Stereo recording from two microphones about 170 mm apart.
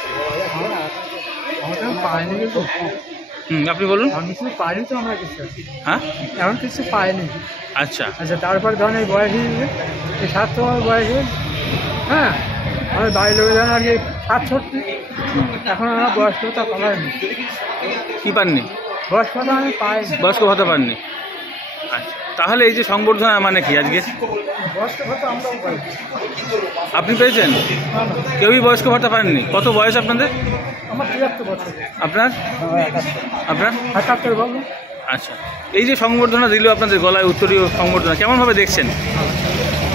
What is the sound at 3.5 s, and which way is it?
Speech, centre (ahead or behind).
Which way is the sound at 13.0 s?
5° left (ahead or behind).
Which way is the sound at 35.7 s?
15° left (ahead or behind).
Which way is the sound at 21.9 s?
15° left (ahead or behind).